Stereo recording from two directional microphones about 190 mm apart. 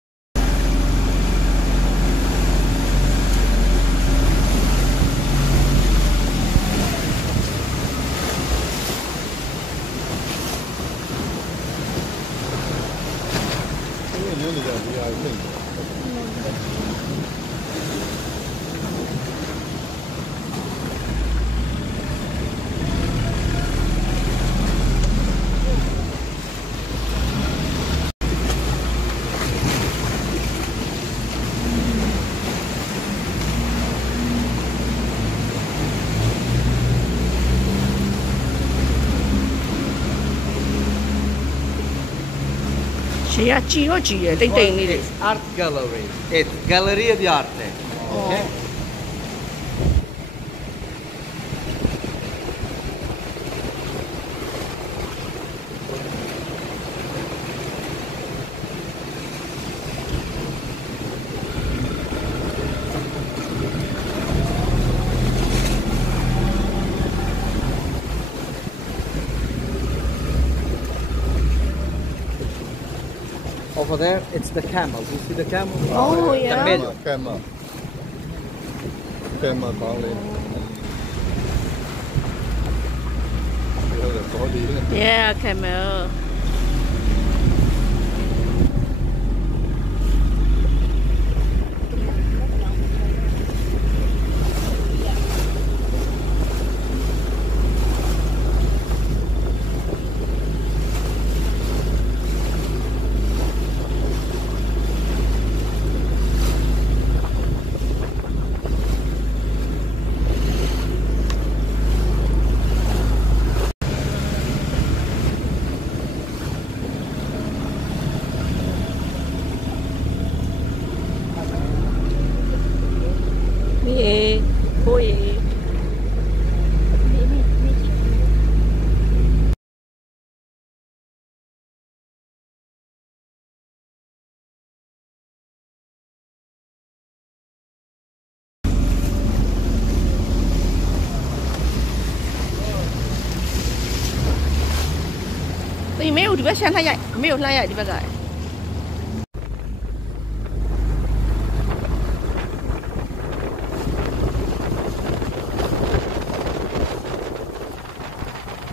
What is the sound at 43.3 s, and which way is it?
Speech, 5° right (ahead or behind).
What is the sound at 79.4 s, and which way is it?
Speech, 35° right (ahead or behind).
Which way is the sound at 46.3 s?
5° right (ahead or behind).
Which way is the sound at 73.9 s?
20° left (ahead or behind).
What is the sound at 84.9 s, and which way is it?
Speech, 10° left (ahead or behind).